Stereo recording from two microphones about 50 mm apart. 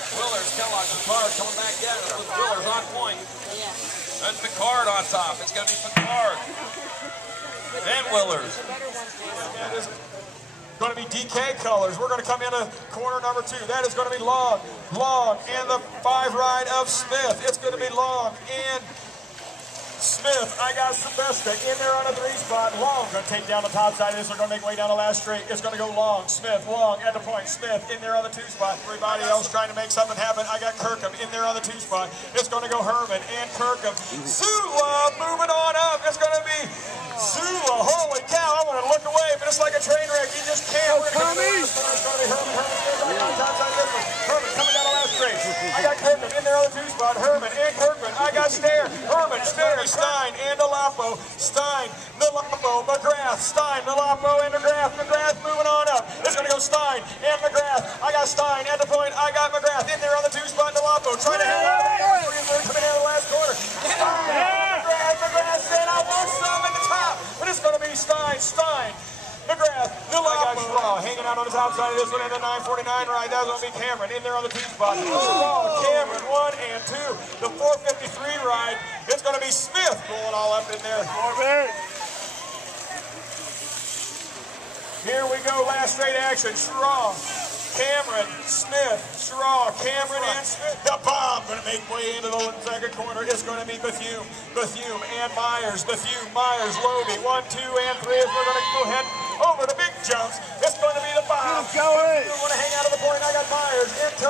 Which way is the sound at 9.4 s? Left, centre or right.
Centre.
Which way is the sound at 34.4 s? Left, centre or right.
Centre.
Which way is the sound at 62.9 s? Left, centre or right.
Left.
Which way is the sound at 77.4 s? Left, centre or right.
Centre.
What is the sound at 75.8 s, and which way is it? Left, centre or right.
Speech, centre.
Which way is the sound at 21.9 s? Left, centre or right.
Left.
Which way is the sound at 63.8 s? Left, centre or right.
Centre.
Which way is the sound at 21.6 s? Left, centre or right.
Left.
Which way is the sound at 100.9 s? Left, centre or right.
Centre.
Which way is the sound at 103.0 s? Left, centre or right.
Left.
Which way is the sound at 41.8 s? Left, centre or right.
Left.